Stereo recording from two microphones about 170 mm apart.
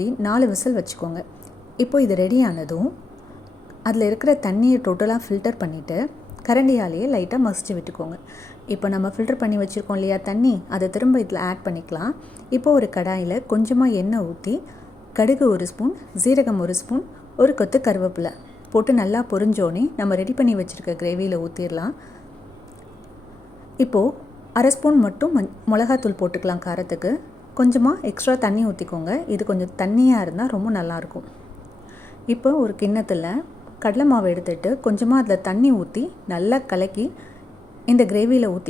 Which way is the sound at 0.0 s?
15° left (ahead or behind).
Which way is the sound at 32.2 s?
15° left (ahead or behind).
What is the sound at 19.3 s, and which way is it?
A woman's voice, 15° left (ahead or behind).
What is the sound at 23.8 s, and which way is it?
A woman's voice, 15° left (ahead or behind).